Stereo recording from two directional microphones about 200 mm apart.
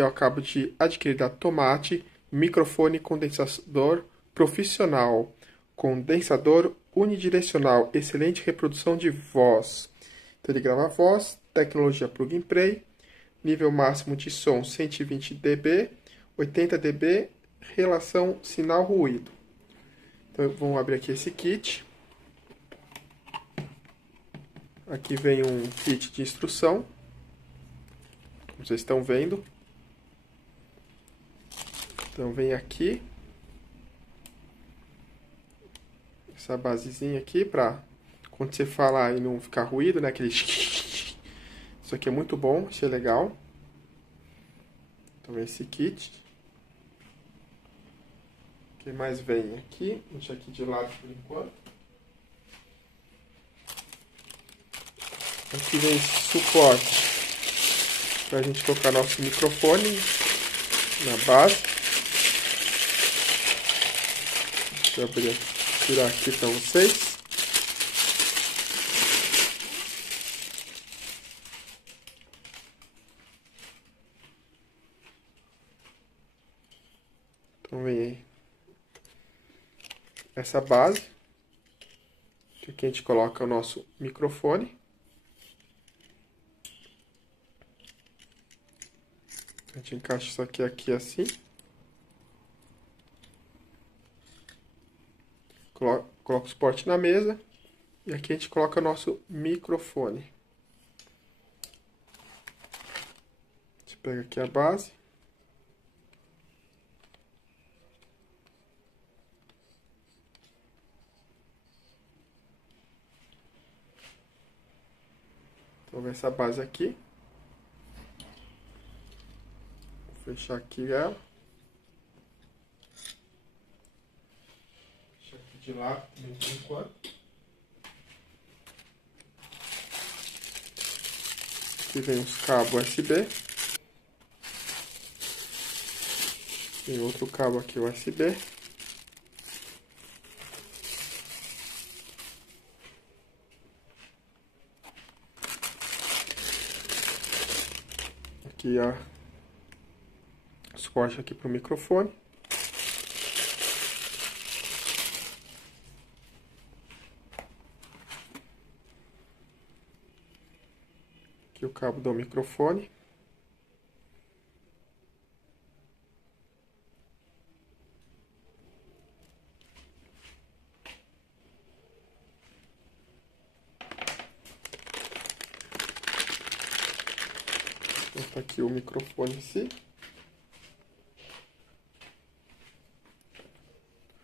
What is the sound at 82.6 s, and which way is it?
Speech, 10° left (ahead or behind).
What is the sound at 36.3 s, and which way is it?
Speech, centre (ahead or behind).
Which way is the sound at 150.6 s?
5° left (ahead or behind).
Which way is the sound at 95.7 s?
Centre (ahead or behind).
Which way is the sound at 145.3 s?
15° left (ahead or behind).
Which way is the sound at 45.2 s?
15° right (ahead or behind).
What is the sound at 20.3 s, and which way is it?
Speech, 15° left (ahead or behind).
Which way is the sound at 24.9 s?
15° left (ahead or behind).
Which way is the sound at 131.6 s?
20° left (ahead or behind).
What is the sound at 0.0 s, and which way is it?
Speech, 5° right (ahead or behind).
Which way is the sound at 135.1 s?
20° left (ahead or behind).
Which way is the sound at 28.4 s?
Centre (ahead or behind).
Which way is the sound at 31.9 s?
10° left (ahead or behind).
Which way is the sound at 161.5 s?
10° left (ahead or behind).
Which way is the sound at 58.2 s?
5° left (ahead or behind).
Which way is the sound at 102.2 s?
20° left (ahead or behind).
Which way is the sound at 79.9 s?
10° left (ahead or behind).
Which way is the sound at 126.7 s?
35° left (ahead or behind).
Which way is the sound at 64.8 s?
10° left (ahead or behind).